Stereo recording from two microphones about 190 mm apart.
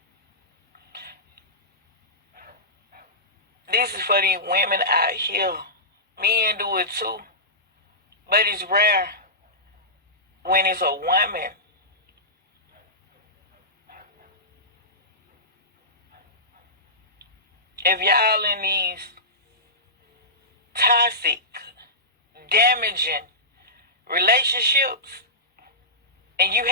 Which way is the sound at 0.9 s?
55° right (ahead or behind).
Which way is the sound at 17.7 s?
55° right (ahead or behind).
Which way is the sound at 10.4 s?
55° right (ahead or behind).